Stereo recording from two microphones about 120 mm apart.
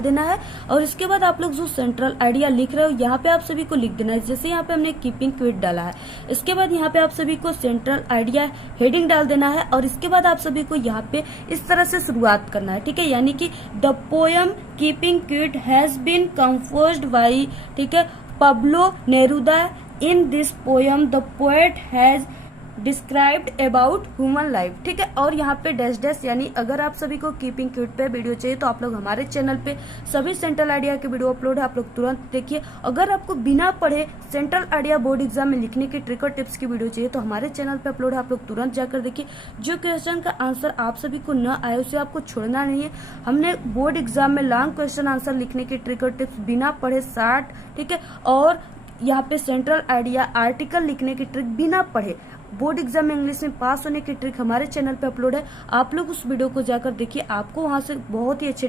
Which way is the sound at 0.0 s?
35° right (ahead or behind).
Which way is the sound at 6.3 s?
50° right (ahead or behind).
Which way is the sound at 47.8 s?
40° right (ahead or behind).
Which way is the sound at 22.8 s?
55° right (ahead or behind).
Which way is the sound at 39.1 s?
40° right (ahead or behind).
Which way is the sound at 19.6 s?
60° right (ahead or behind).